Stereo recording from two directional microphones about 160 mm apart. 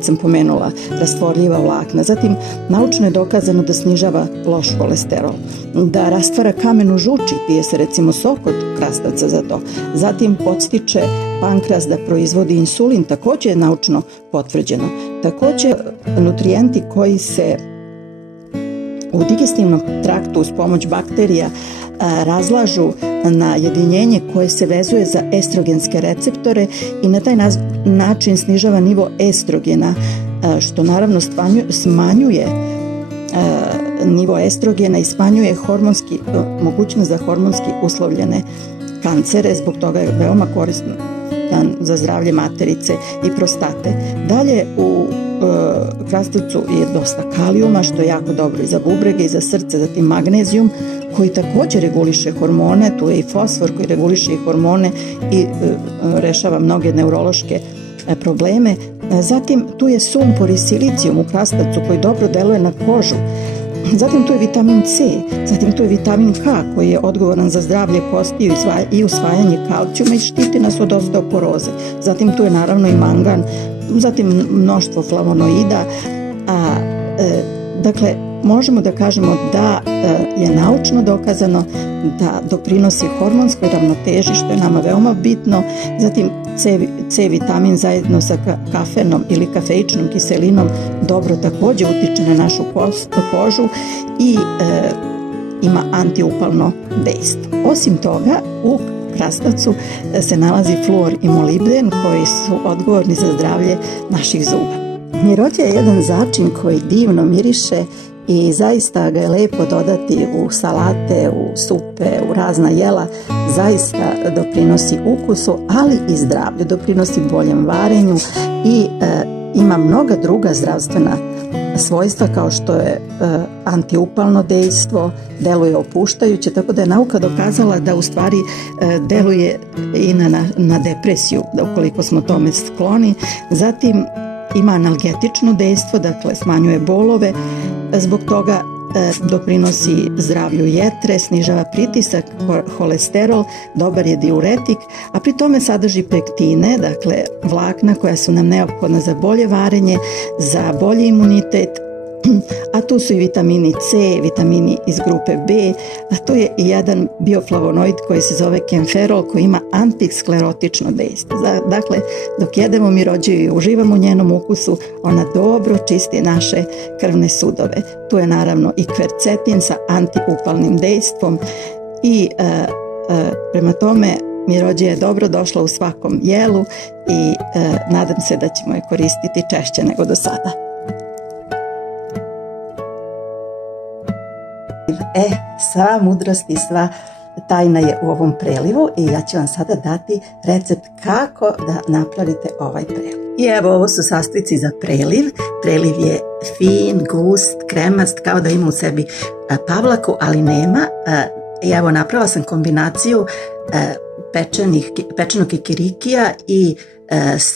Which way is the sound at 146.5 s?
55° right (ahead or behind).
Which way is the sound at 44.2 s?
50° right (ahead or behind).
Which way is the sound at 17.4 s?
55° right (ahead or behind).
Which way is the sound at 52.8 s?
60° right (ahead or behind).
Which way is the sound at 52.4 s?
45° right (ahead or behind).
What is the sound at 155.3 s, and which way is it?
Speech, 65° right (ahead or behind).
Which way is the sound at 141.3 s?
65° right (ahead or behind).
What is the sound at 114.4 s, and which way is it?
Speech, 15° right (ahead or behind).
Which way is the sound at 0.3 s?
45° right (ahead or behind).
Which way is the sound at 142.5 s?
85° right.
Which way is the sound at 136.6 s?
65° right (ahead or behind).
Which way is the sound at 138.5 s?
60° right (ahead or behind).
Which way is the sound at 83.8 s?
5° left (ahead or behind).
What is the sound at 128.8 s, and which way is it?
Speech, 85° right.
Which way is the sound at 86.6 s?
55° right (ahead or behind).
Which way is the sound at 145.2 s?
60° right (ahead or behind).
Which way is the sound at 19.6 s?
55° right (ahead or behind).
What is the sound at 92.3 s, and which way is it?
Speech, 50° right (ahead or behind).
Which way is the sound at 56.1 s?
45° right (ahead or behind).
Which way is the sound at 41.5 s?
45° right (ahead or behind).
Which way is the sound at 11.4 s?
45° right (ahead or behind).